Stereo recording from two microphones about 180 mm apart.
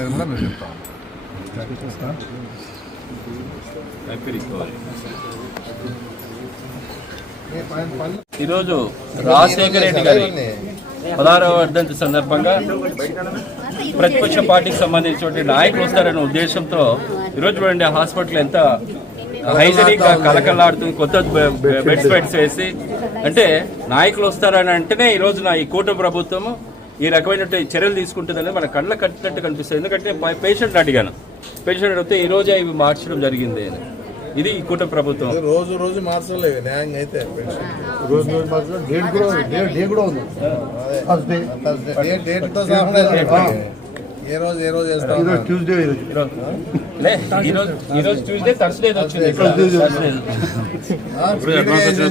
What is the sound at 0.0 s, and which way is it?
A man's voice, 5° left (ahead or behind).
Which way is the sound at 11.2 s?
10° right (ahead or behind).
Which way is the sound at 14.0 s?
10° left (ahead or behind).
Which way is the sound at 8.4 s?
15° right (ahead or behind).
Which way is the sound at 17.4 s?
5° left (ahead or behind).